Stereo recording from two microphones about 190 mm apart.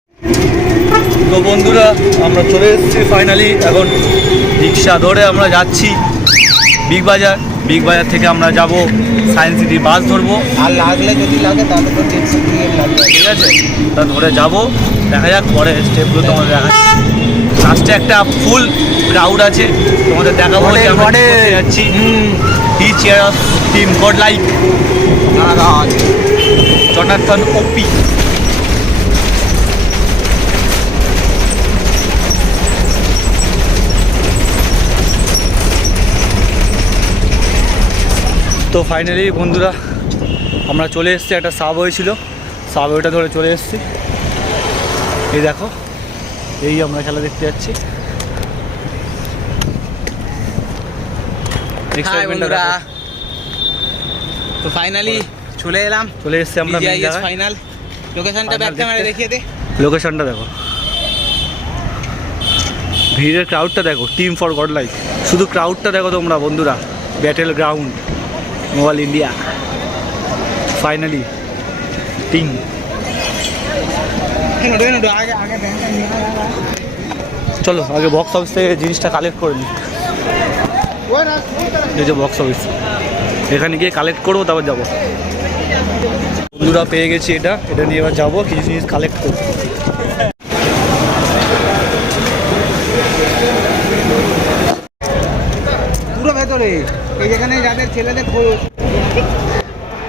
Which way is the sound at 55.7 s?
20° right (ahead or behind).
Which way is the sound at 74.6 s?
45° right (ahead or behind).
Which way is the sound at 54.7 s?
35° right (ahead or behind).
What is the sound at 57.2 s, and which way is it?
A man's voice, 35° right (ahead or behind).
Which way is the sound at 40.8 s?
Centre (ahead or behind).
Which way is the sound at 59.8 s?
5° right (ahead or behind).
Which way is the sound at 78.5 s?
5° left (ahead or behind).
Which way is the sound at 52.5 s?
20° right (ahead or behind).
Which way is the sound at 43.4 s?
20° left (ahead or behind).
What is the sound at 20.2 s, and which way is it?
Speech, 5° left (ahead or behind).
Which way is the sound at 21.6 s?
5° left (ahead or behind).